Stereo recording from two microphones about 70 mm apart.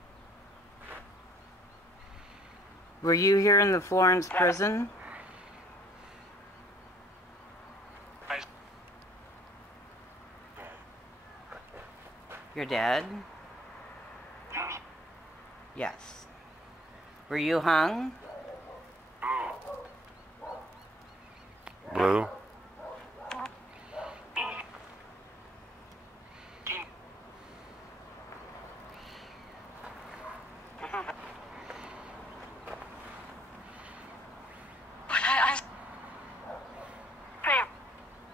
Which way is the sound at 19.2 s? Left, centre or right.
Centre.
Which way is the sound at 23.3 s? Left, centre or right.
Centre.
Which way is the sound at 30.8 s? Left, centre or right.
Centre.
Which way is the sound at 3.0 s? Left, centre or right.
Left.